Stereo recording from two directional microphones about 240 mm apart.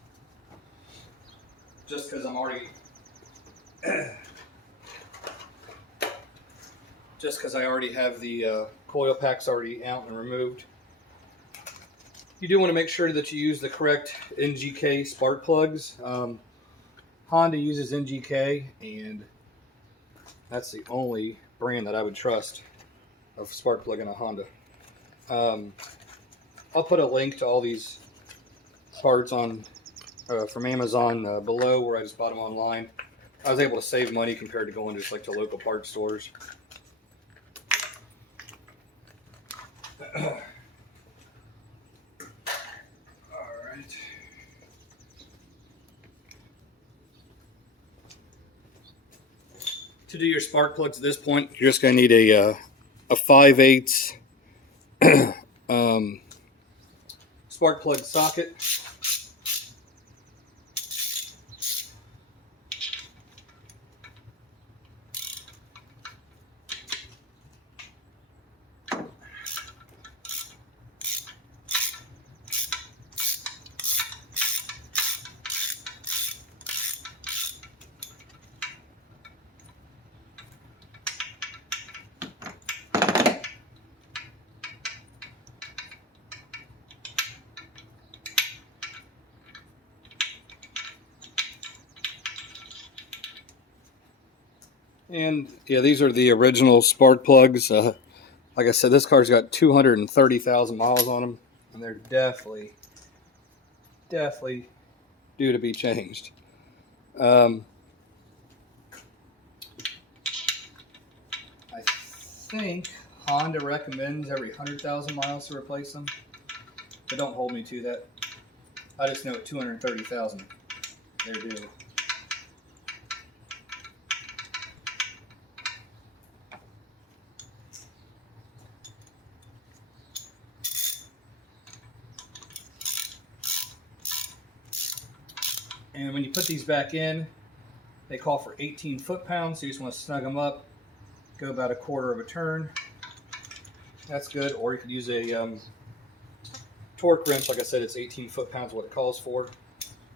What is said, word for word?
just because I'm already, just because I already have the uh, coil packs already out and removed. You do want to make sure that you use the correct N G K spark plugs. Um, Honda uses N G K, and that's the only brand that I would trust of spark plug in a Honda. Um, I'll put a link to all these parts on uh, from Amazon uh, below, where I just bought them online. I was able to save money compared to going just like to local parts stores. Alright. To do your spark plugs at this point, you're just going to need a, uh, a five eighths um, spark plug socket. And yeah, these are the original spark plugs. Uh, like I said, this car's got two hundred thirty thousand miles on them, and they're definitely, definitely due to be changed. Um, I think Honda recommends every one hundred thousand miles to replace them, but don't hold me to that. I just know at two hundred thirty thousand they're due. And when you put these back in, they call for eighteen foot-pounds, so you just want to snug them up, go about a quarter of a turn. That's good, or you could use a um, torque wrench. Like I said, it's eighteen foot-pounds what it calls for.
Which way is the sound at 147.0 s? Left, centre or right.
Left.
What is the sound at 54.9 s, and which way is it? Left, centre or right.
Throat clearing, left.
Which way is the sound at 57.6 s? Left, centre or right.
Left.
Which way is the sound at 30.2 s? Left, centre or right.
Centre.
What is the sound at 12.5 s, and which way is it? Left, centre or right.
Speech, left.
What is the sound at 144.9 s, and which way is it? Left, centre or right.
Speech, centre.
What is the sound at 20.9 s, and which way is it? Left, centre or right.
Speech, centre.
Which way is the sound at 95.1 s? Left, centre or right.
Left.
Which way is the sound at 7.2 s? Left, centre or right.
Left.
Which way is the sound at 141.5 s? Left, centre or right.
Centre.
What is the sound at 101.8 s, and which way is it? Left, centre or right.
Speech, centre.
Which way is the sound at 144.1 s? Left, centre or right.
Centre.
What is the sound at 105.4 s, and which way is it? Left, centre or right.
Speech, left.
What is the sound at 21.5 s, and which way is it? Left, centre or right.
Speech, centre.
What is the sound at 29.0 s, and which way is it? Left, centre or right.
Speech, left.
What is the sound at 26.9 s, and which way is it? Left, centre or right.
Speech, left.